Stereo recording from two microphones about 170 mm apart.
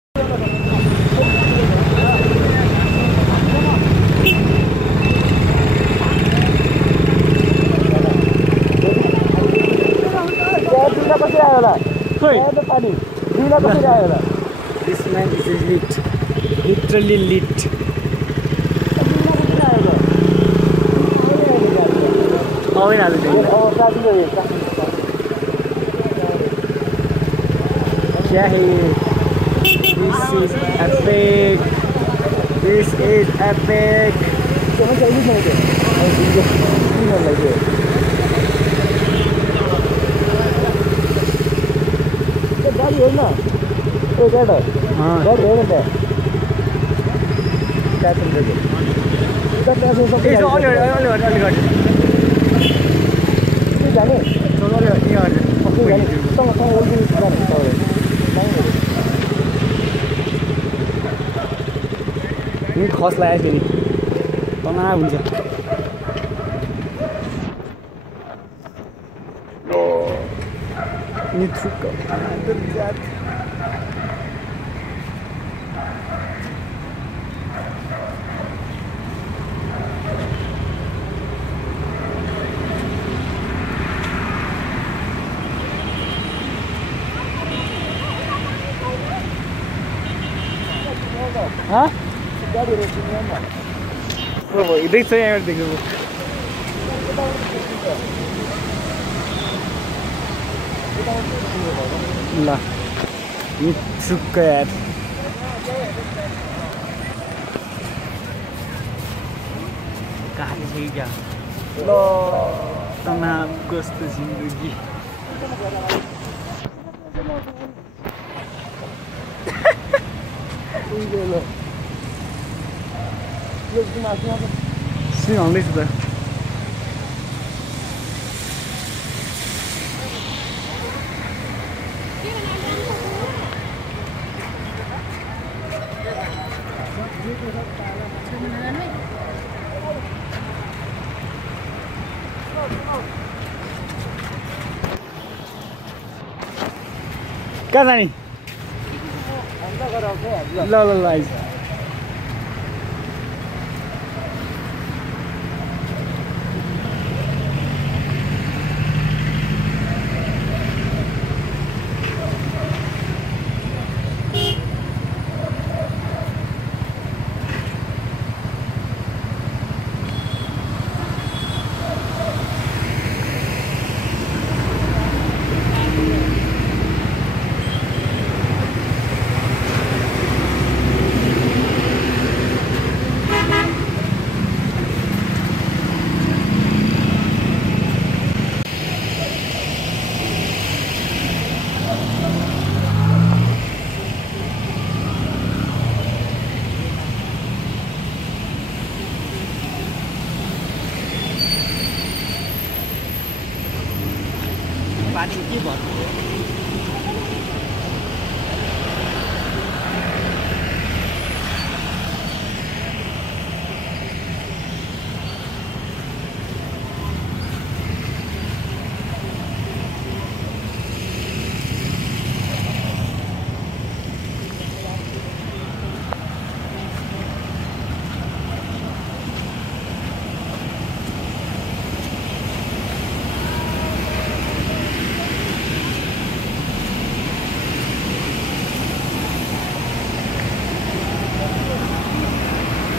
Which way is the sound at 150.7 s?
25° right (ahead or behind).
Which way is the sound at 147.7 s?
25° right (ahead or behind).